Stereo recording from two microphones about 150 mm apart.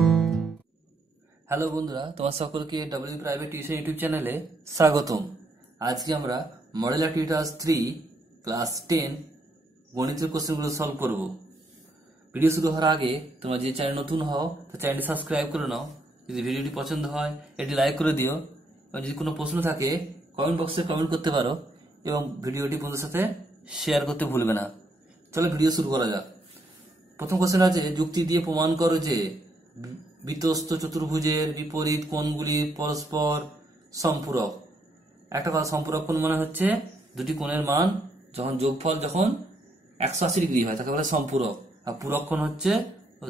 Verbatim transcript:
Hello বন্ধুরা, তোমার সকলকে ডব্লিউ প্রাইভেট টিউশন ইউটিউব চ্যানেলে স্বাগতম। আজকে আমরা মডেল অ্যাক্টিভিটাস থ্রি ক্লাস টেন গণিতের কোশ্চেনগুলো সলভ করব। ভিডিও শুরু হওয়ার আগে তোমরা যে চ্যানেল নতুন হও তো চ্যানেলটি সাবস্ক্রাইব করে নাও। যদি ভিডিওটি পছন্দ হয় এটি লাইক করে দিও, এবং যদি কোনো প্রশ্ন থাকে কমেন্ট বক্সে কমেন্ট করতে পারো, এবং ভিডিওটি বন্ধুদের সাথে শেয়ার করতে ভুলবে না। চলো ভিডিও শুরু করা যাক। প্রথম কোশ্চেন আছে, যুক্তি দিয়ে প্রমাণ করো যে বৃত্তস্থ চতুর্ভুজের বিপরীত কোণগুলি পরস্পর সম্পূরক। একটা কথা, সম্পূরক কোণ মানে হচ্ছে দুটি কোণের মান যখন যোগফল যখন একশো আশি ডিগ্রি হয় তাকে বলে সম্পূরক, আর পূরক কোণ হচ্ছে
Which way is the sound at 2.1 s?
40° right (ahead or behind).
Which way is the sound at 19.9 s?
30° right (ahead or behind).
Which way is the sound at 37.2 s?
Centre (ahead or behind).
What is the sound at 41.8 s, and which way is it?
Speech, 20° right (ahead or behind).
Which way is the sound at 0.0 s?
Centre (ahead or behind).